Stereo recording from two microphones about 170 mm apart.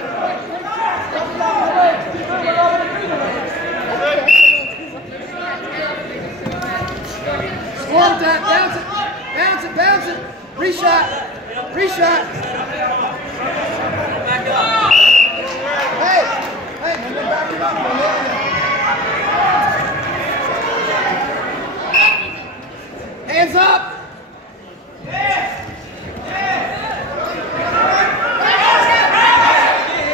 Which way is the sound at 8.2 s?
75° right (ahead or behind).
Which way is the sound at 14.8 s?
Centre (ahead or behind).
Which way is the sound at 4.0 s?
Centre (ahead or behind).